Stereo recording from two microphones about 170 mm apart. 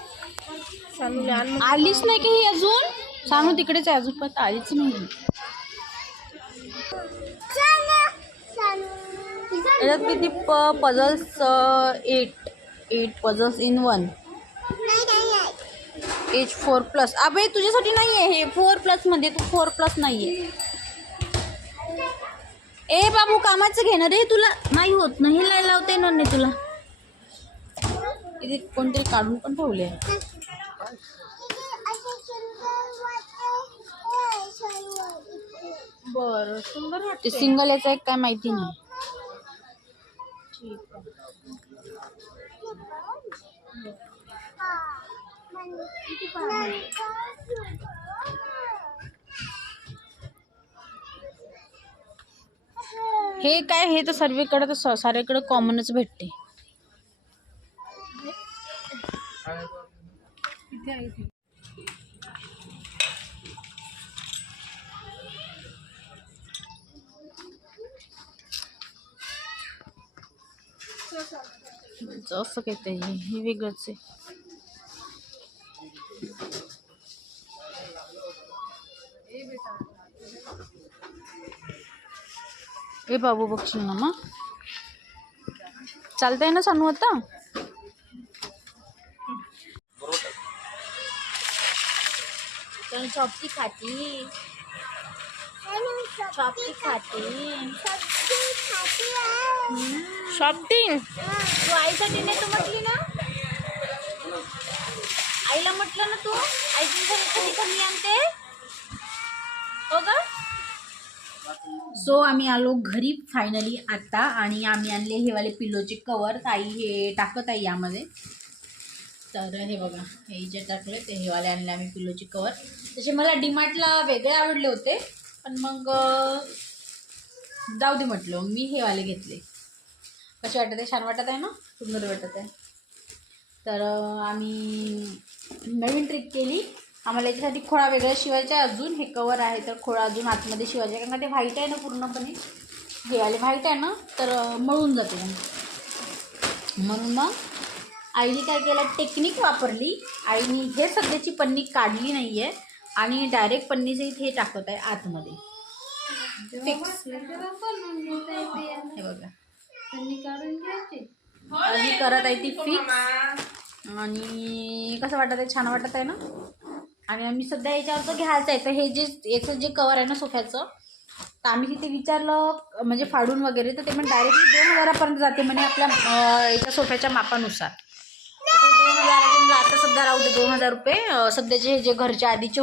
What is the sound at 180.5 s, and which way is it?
A woman's voice, 15° right (ahead or behind).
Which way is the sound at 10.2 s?
10° left (ahead or behind).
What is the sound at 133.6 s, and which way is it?
A woman's voice, 20° right (ahead or behind).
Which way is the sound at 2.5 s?
40° right (ahead or behind).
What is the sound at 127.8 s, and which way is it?
A woman's voice, 15° right (ahead or behind).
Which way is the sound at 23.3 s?
15° left (ahead or behind).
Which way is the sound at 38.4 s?
10° right (ahead or behind).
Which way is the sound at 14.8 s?
45° right (ahead or behind).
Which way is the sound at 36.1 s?
50° left (ahead or behind).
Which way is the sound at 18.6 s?
50° left (ahead or behind).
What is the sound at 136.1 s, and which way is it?
Speech, 15° right (ahead or behind).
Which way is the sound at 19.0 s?
30° left (ahead or behind).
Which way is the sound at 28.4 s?
15° right (ahead or behind).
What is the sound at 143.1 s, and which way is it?
Speech, 20° right (ahead or behind).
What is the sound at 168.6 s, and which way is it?
A woman's voice, 15° right (ahead or behind).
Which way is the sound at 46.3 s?
15° left (ahead or behind).